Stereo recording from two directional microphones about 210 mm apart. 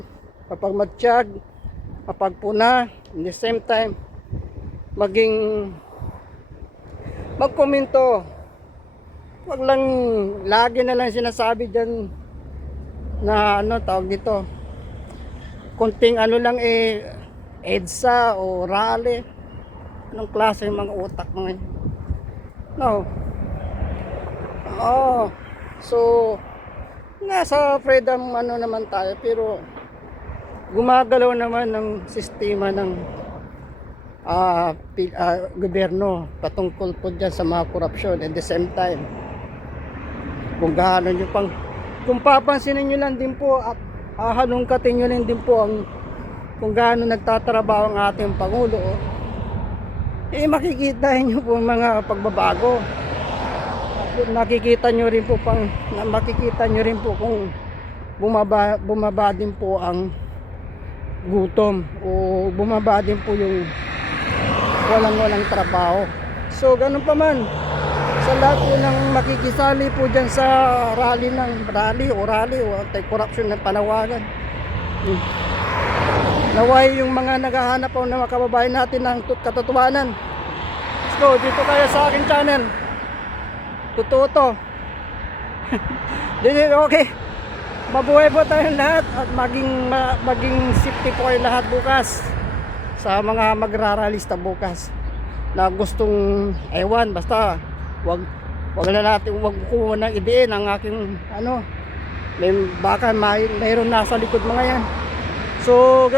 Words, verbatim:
kapag matiyag, kapag puna, in the same time, maging magkomento. Wag lang lagi na lang sinasabi dyan na ano tawag dito, kunting ano lang eh, EDSA o rally. Anong klase yung mga utak mga yun? No. Oh, so nasa freedom ano naman tayo, pero gumagalaw naman ng sistema ng uh, uh, gobyerno patungkol po dyan sa mga korupsyon. At the same time, kung gaano nyo pang, kung papansinin nyo lang din po at ahalungkatin nyo lang din po ang kung gaano nagtatrabaho ang ating Pangulo, eh makikita nyo po mga pagbabago. At nakikita nyo rin po pang makikita nyo rin po kung bumaba, bumaba din po ang gutom o bumaba din po yung walang walang trabaho. So ganun pa man, sa lahat po ng makikisali po dyan sa rally ng rally o rally o anti-corruption na panawagan, naway yung mga naghahanap po ng mga kababayan natin ng katotohanan. So dito kayo sa akin channel, totoo to. Okay, mabuhay po tayong lahat at maging maging safety po kayo lahat bukas sa mga magraralista bukas na gustong ewan, basta wag wag na natin wag ko na idein ang aking ano, may baka may mayroon nasa likod mga yan. So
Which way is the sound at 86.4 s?
10° left (ahead or behind).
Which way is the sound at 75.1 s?
25° left (ahead or behind).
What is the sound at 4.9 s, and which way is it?
Speech, 10° left (ahead or behind).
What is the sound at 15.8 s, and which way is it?
Speech, 10° left (ahead or behind).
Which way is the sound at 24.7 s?
15° left (ahead or behind).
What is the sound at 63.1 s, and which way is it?
Speech, 60° left (ahead or behind).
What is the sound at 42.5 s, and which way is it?
Speech, 15° left (ahead or behind).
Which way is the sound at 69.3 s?
15° left (ahead or behind).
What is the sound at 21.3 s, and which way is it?
Speech, 10° left (ahead or behind).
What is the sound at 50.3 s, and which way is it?
Speech, 10° left (ahead or behind).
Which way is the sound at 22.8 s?
10° left (ahead or behind).